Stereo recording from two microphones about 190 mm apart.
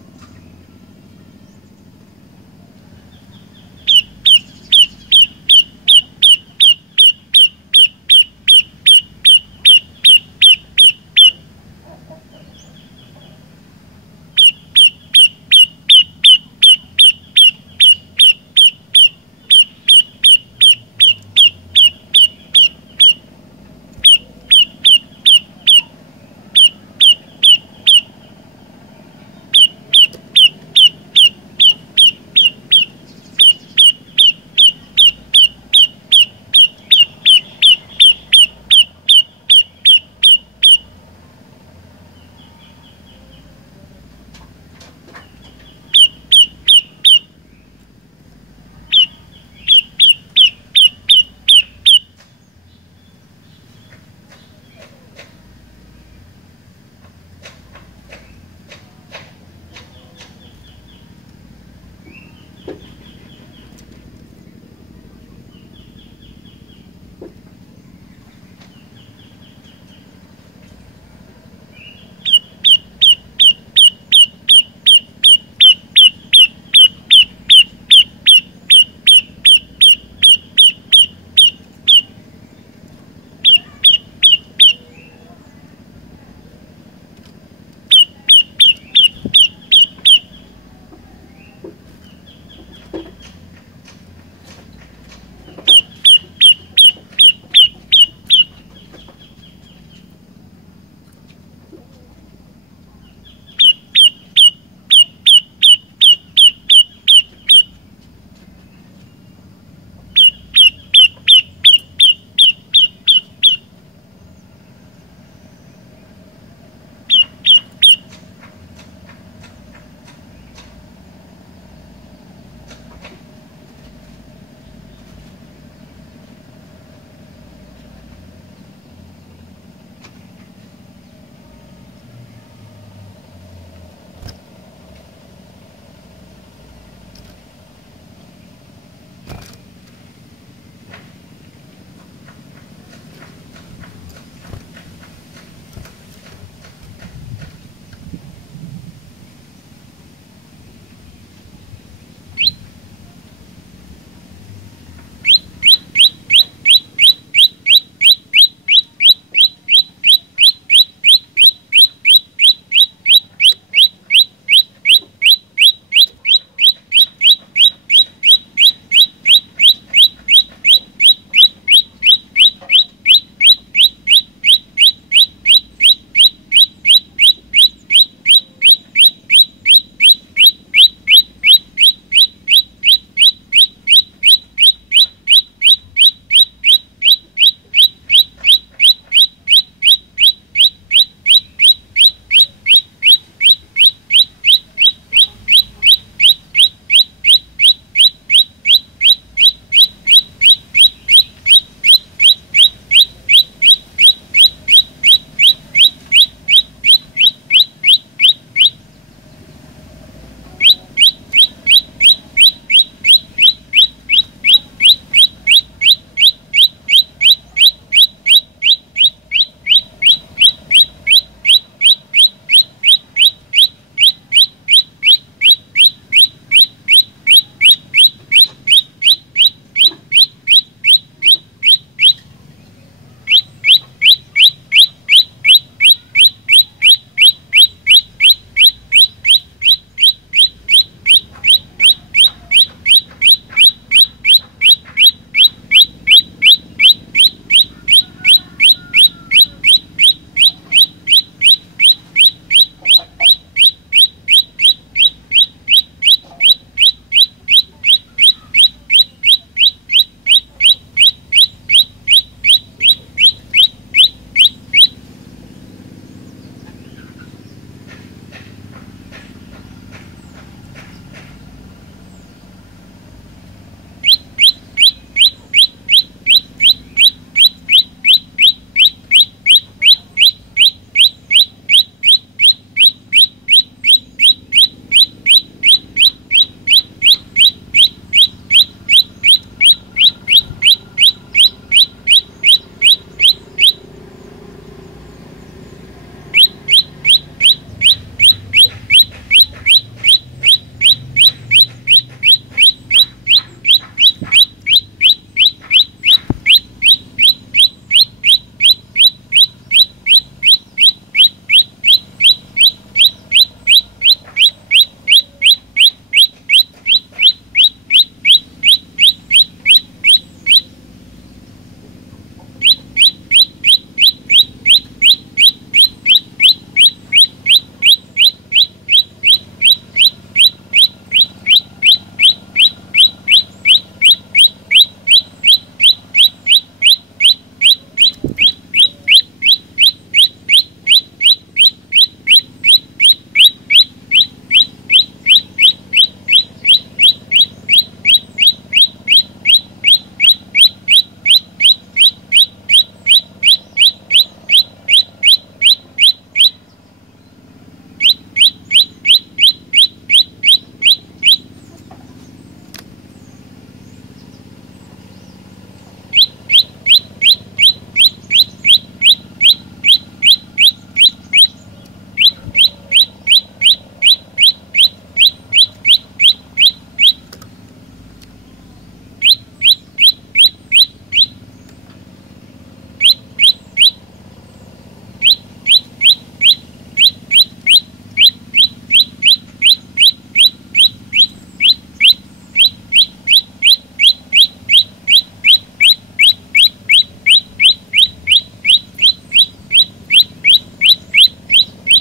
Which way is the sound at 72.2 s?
25° right (ahead or behind).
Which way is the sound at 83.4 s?
15° left (ahead or behind).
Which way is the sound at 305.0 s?
30° left (ahead or behind).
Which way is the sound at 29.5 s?
30° right (ahead or behind).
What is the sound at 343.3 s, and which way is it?
Bird, centre (ahead or behind).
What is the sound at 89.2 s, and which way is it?
Chicken, 20° right (ahead or behind).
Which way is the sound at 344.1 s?
30° left (ahead or behind).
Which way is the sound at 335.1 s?
25° right (ahead or behind).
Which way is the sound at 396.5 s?
40° left (ahead or behind).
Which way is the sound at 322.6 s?
25° right (ahead or behind).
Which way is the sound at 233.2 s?
5° right (ahead or behind).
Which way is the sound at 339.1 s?
Centre (ahead or behind).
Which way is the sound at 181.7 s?
20° right (ahead or behind).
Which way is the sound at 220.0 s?
20° left (ahead or behind).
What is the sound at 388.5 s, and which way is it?
Bird, 25° right (ahead or behind).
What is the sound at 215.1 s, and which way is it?
Bird, 30° right (ahead or behind).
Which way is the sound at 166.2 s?
20° right (ahead or behind).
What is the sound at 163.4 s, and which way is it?
Bird, 40° right (ahead or behind).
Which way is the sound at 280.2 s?
30° right (ahead or behind).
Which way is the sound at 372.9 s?
25° right (ahead or behind).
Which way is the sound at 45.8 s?
20° right (ahead or behind).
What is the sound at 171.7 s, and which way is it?
Bird, 25° left (ahead or behind).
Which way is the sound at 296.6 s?
20° right (ahead or behind).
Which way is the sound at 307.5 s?
25° right (ahead or behind).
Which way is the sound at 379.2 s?
25° right (ahead or behind).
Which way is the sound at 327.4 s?
30° right (ahead or behind).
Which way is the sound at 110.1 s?
15° right (ahead or behind).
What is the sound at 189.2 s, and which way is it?
Bird, 25° right (ahead or behind).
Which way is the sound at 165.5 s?
40° right (ahead or behind).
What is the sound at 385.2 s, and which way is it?
Bird, 25° right (ahead or behind).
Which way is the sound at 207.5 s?
25° left (ahead or behind).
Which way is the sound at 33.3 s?
20° right (ahead or behind).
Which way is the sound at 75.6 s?
5° right (ahead or behind).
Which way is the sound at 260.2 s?
25° right (ahead or behind).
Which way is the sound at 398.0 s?
5° right (ahead or behind).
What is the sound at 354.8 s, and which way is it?
Bird, 25° right (ahead or behind).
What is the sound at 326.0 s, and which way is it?
Bird, 20° left (ahead or behind).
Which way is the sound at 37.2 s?
30° left (ahead or behind).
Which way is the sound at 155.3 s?
20° right (ahead or behind).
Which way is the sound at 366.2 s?
25° right (ahead or behind).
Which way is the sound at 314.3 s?
40° right (ahead or behind).